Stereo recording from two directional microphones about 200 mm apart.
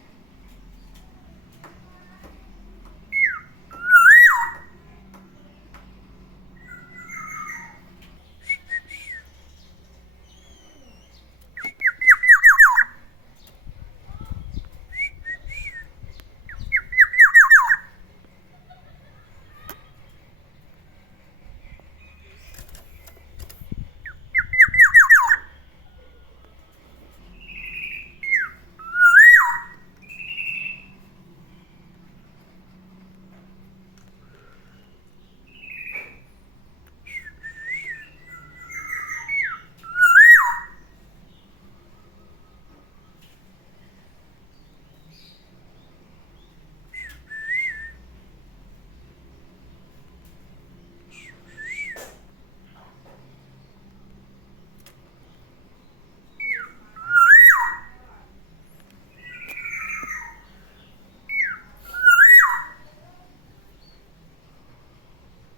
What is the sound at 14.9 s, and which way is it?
Whistling, 15° left (ahead or behind).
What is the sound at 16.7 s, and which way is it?
Squawk, 15° right (ahead or behind).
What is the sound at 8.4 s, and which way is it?
Whistling, 20° left (ahead or behind).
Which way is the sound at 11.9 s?
15° right (ahead or behind).